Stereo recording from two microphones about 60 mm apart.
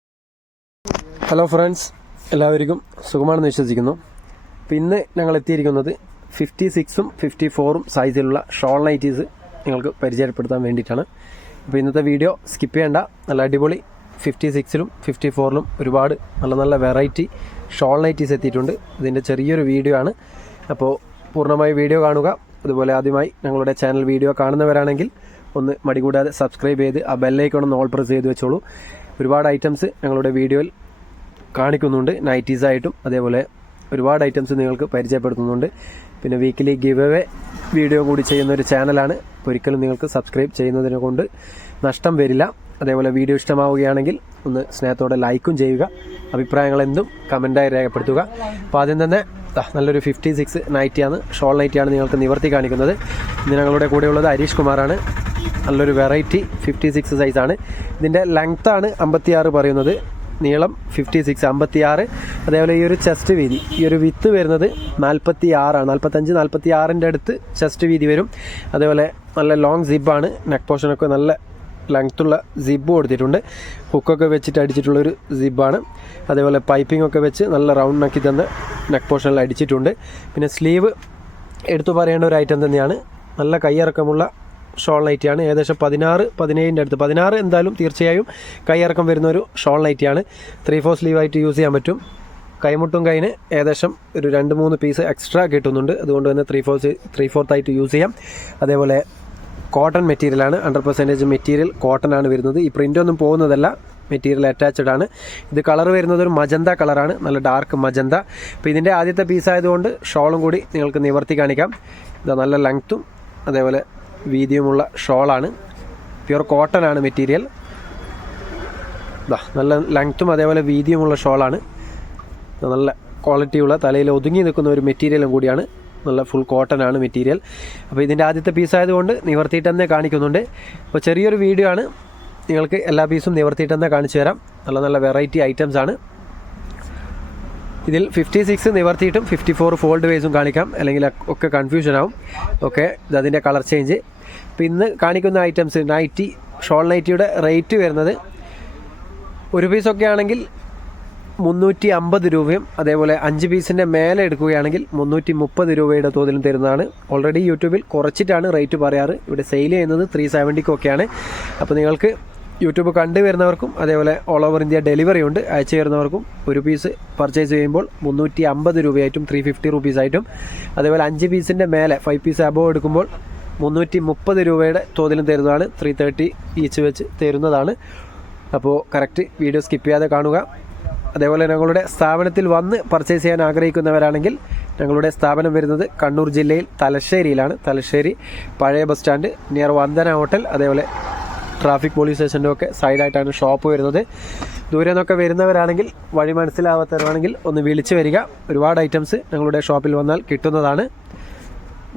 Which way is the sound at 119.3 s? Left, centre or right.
Centre.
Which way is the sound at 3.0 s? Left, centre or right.
Right.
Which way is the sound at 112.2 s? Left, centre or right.
Centre.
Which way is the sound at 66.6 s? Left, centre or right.
Centre.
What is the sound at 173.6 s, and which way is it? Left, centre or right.
Speech, centre.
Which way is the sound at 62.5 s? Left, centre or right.
Right.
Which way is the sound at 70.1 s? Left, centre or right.
Centre.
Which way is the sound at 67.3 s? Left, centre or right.
Centre.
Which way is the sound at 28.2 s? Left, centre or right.
Right.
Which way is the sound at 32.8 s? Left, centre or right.
Right.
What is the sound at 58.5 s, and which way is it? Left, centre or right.
Speech, right.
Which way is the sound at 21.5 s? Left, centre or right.
Right.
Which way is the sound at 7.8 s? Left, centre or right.
Right.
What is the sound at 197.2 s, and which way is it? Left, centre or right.
Speech, centre.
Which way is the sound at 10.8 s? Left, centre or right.
Right.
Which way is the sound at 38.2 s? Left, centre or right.
Right.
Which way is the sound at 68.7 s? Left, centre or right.
Right.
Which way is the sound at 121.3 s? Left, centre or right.
Right.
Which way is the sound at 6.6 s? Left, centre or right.
Right.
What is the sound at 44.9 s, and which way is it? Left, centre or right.
Speech, right.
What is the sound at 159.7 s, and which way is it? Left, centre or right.
Speech, centre.